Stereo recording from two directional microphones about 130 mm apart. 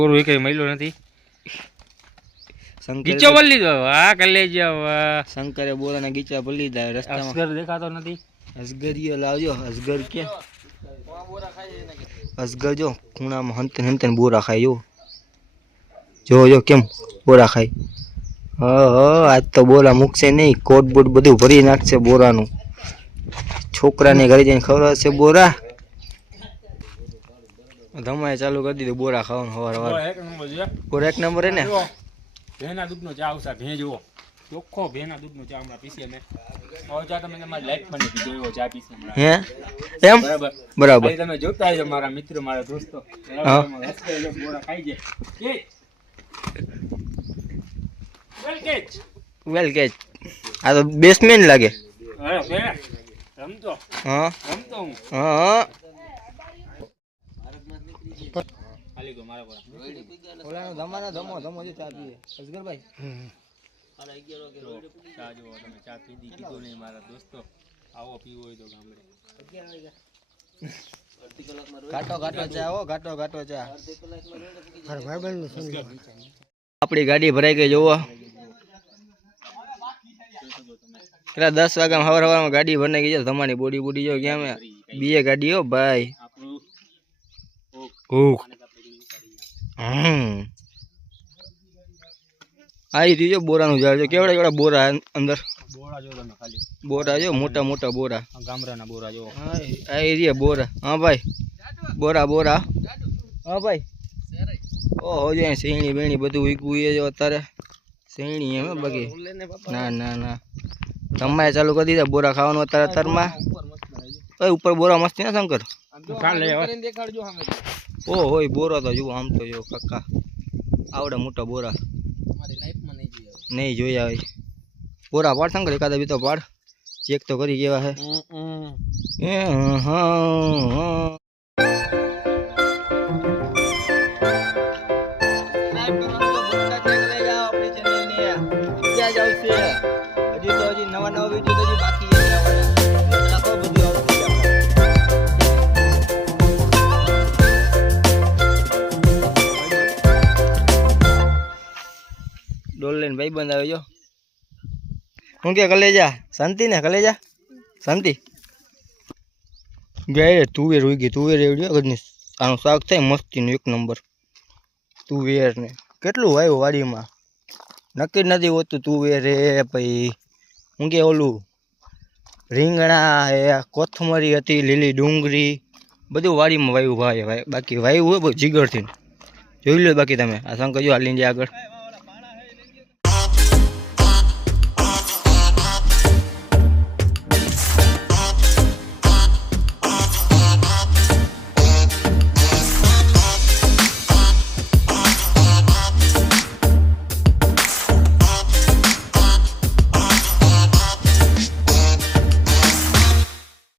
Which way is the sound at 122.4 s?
60° right (ahead or behind).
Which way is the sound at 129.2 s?
5° right (ahead or behind).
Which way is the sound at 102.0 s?
Centre (ahead or behind).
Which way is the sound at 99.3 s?
Centre (ahead or behind).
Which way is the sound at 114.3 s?
10° left (ahead or behind).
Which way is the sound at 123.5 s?
Centre (ahead or behind).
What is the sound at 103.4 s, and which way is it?
Speech, 15° left (ahead or behind).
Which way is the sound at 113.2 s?
10° right (ahead or behind).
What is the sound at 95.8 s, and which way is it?
Speech, 10° right (ahead or behind).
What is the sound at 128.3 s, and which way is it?
Speech, 15° left (ahead or behind).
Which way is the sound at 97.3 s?
5° left (ahead or behind).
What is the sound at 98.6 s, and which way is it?
Speech, 20° right (ahead or behind).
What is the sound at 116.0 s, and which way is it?
Speech, 55° right (ahead or behind).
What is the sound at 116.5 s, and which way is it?
Speech, 45° right (ahead or behind).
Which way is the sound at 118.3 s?
5° right (ahead or behind).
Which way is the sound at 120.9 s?
5° right (ahead or behind).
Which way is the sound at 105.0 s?
30° left (ahead or behind).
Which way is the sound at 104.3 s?
40° left (ahead or behind).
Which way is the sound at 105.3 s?
10° left (ahead or behind).